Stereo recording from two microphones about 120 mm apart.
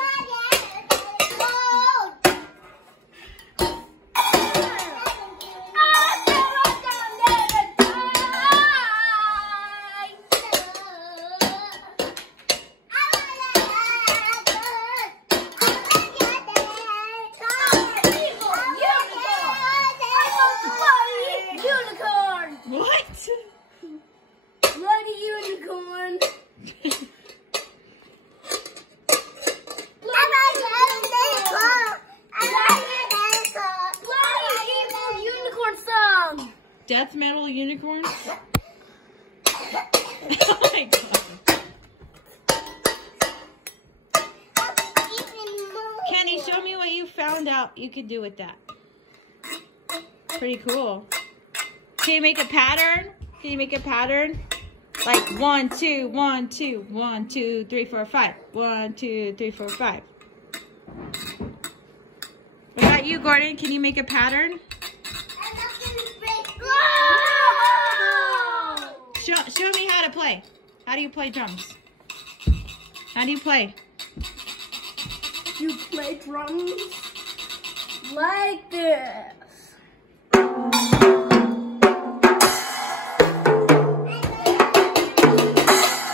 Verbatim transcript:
Death metal unicorn? Oh my god. Kenny, show me what you found out you could do with that. Pretty cool. Can you make a pattern? Can you make a pattern? Like one, two, one, two, one, two, three, four, five. One, two, three, four, five. What about you, Gordon? Can you make a pattern? Show, show me how to play. How do you play drums? How do you play? You play drums like this.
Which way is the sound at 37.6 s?
55° left (ahead or behind).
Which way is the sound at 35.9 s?
20° left (ahead or behind).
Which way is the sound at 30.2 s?
25° left (ahead or behind).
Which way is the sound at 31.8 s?
5° left (ahead or behind).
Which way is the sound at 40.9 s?
25° left (ahead or behind).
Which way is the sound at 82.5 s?
25° left (ahead or behind).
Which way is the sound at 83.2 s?
25° left (ahead or behind).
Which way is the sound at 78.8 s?
25° left (ahead or behind).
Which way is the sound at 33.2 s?
10° left (ahead or behind).